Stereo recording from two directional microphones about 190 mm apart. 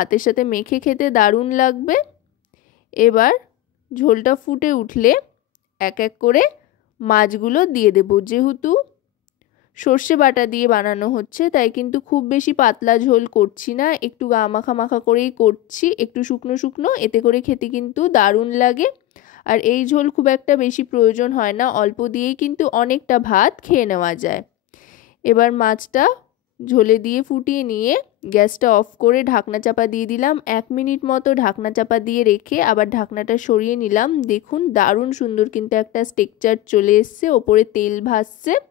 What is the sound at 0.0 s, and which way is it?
A woman's voice, 45° left (ahead or behind).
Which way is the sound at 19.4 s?
45° left (ahead or behind).